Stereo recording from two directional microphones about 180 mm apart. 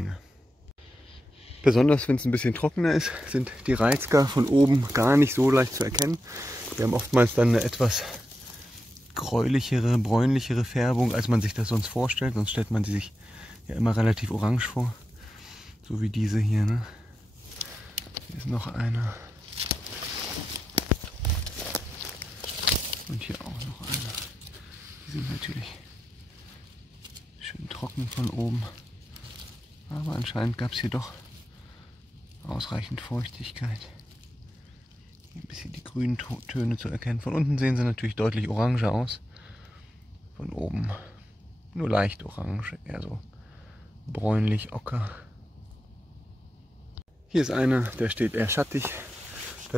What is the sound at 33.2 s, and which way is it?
Speech, 5° right (ahead or behind).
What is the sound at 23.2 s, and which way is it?
Speech, centre (ahead or behind).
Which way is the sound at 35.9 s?
5° right (ahead or behind).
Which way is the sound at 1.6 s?
Centre (ahead or behind).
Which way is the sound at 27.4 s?
Centre (ahead or behind).